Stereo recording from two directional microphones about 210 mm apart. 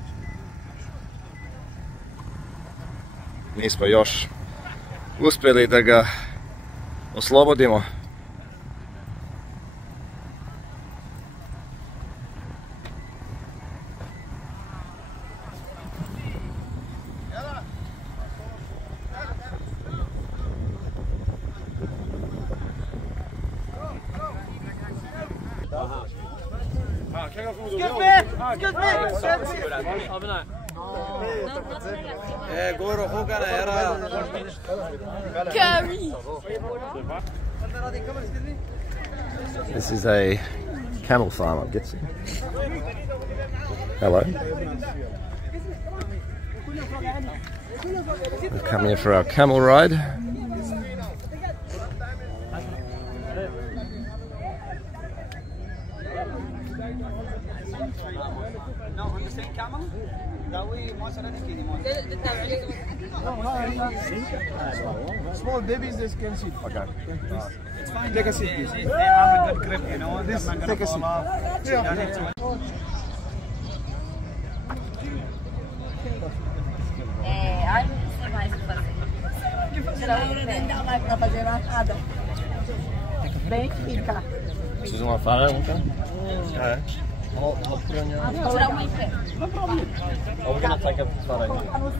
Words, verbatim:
Nismo još uspjeli da ga oslobodimo. Eh, Goro, Hogana era Carry. This is a camel farm, I'm guessing. Hello. We've come here for our camel ride. Small babies, they can sit. Okay. It's fine. Take a seat, please. They have a good grip, you know. This, take a seat. Yeah. É, ai, não sei mais o que fazer. Tirar o nem dá mais pra fazer nada. Bem fica. Vocês vão falar, não tá? Ah, é? I'll, I'll put on your... I'll tirar uma em pé. No problem. Oh, we're going to take a photo.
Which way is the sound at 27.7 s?
15° left (ahead or behind).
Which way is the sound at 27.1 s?
5° left (ahead or behind).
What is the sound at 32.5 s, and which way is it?
A man's voice, centre (ahead or behind).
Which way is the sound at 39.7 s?
10° left (ahead or behind).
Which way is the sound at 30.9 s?
10° left (ahead or behind).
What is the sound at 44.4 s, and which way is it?
Speech, 40° right (ahead or behind).